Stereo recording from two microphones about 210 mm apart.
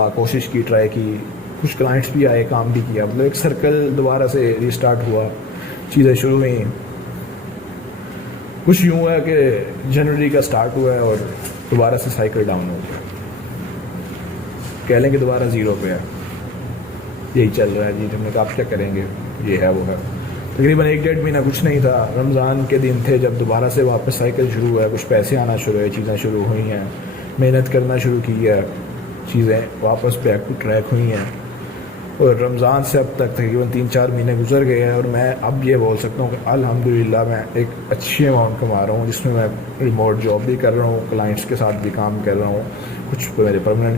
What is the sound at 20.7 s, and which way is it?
A man's voice, 50° left (ahead or behind).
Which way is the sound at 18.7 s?
45° left (ahead or behind).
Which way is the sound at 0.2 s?
45° left (ahead or behind).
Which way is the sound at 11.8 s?
45° left (ahead or behind).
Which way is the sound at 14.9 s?
40° left (ahead or behind).